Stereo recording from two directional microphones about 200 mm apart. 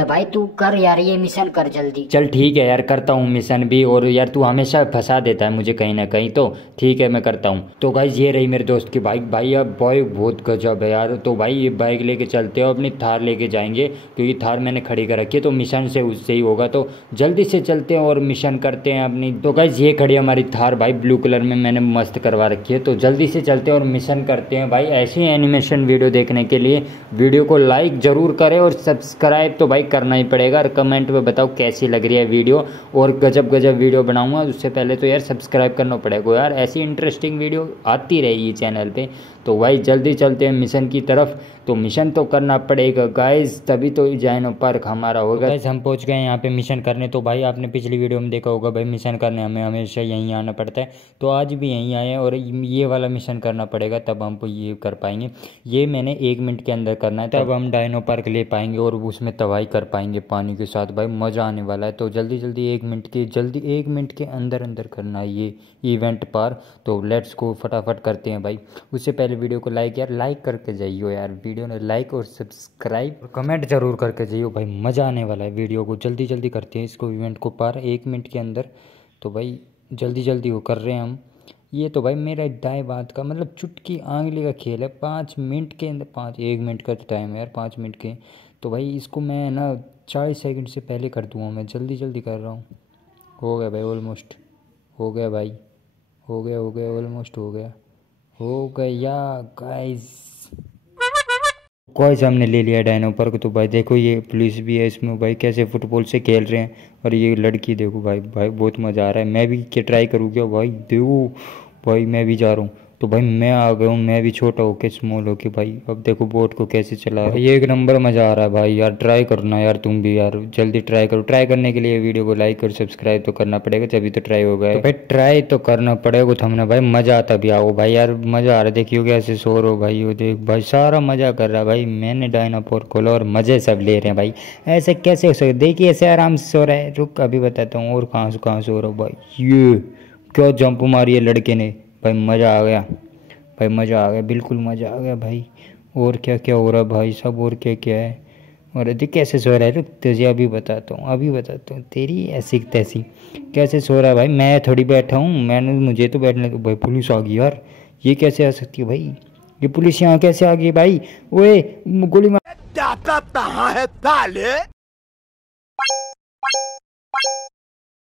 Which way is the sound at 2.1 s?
25° left (ahead or behind).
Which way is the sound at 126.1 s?
40° left (ahead or behind).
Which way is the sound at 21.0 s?
30° left (ahead or behind).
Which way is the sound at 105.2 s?
40° left (ahead or behind).